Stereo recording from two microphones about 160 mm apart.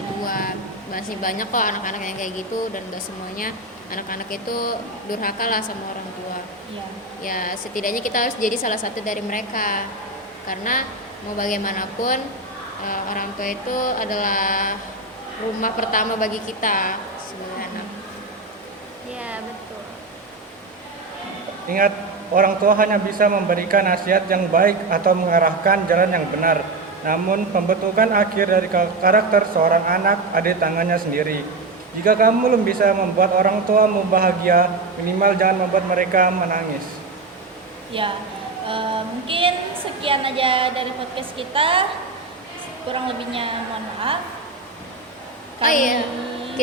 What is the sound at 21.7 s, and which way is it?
A man's voice, 60° right (ahead or behind).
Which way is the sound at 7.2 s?
60° left (ahead or behind).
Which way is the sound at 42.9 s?
35° right (ahead or behind).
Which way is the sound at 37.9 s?
35° right (ahead or behind).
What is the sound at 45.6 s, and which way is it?
A woman's voice, 55° left (ahead or behind).